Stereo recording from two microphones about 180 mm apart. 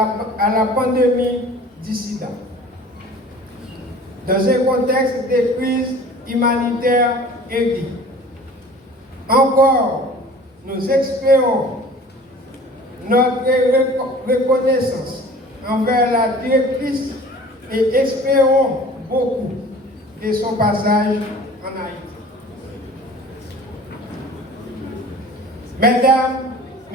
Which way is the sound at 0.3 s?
55° right (ahead or behind).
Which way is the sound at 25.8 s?
55° right (ahead or behind).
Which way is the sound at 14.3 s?
55° right (ahead or behind).